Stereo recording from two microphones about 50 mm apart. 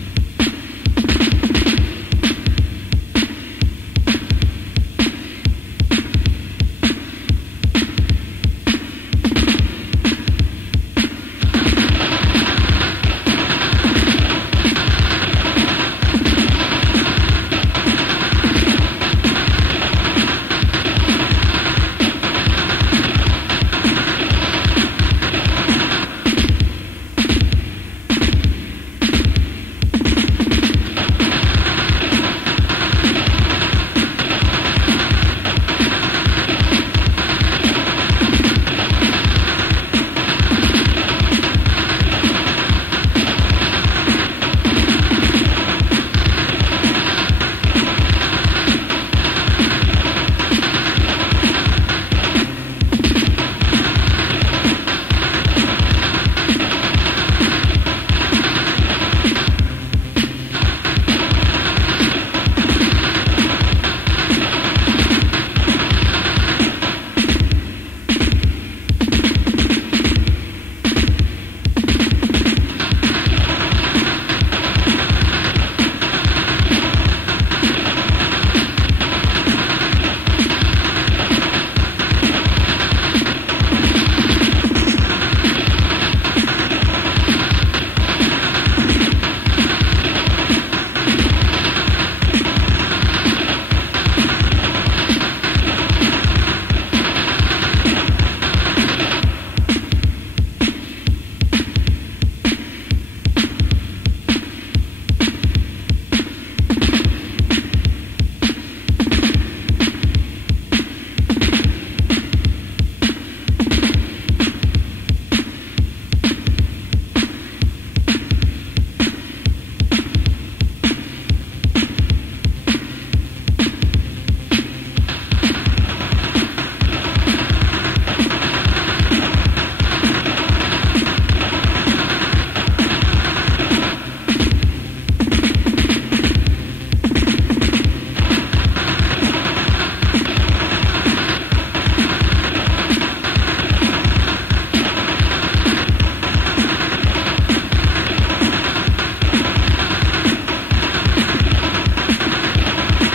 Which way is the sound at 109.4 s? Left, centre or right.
Right.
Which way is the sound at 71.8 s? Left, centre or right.
Right.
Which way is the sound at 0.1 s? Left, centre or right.
Right.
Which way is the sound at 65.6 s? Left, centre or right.
Right.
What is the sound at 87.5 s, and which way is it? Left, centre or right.
Music, right.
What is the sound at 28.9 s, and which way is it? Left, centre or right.
Music, right.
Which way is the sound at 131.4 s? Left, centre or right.
Right.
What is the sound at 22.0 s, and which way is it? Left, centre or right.
Music, right.